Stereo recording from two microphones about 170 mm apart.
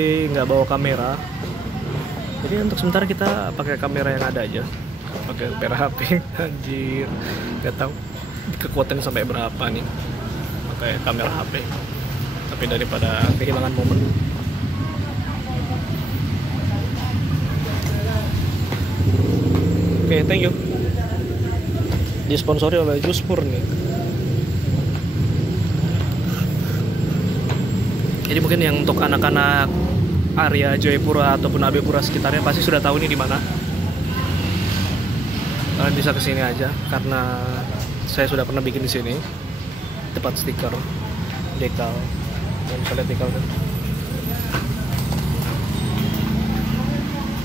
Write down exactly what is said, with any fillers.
nggak bawa kamera, jadi untuk sementara kita pakai kamera yang ada aja, pakai kamera H P. Anjir, nggak tahu kekuatannya sampai berapa nih pakai kamera H P, tapi daripada kehilangan momen. Oke, okay, thank you. Disponsori oleh Jus Murni. Jadi mungkin yang untuk anak-anak area Jayapura ataupun Abepura sekitarnya pasti sudah tahu ini di mana. Kalian bisa kesini aja karena saya sudah pernah bikin di sini. Tempat stiker, dekal, dan bisa lihat dekal kan.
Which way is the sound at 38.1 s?
5° right (ahead or behind).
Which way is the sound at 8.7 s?
10° right (ahead or behind).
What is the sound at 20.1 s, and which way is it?
Speech, 5° right (ahead or behind).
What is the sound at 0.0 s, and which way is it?
Speech, 20° right (ahead or behind).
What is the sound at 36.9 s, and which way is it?
Speech, 20° right (ahead or behind).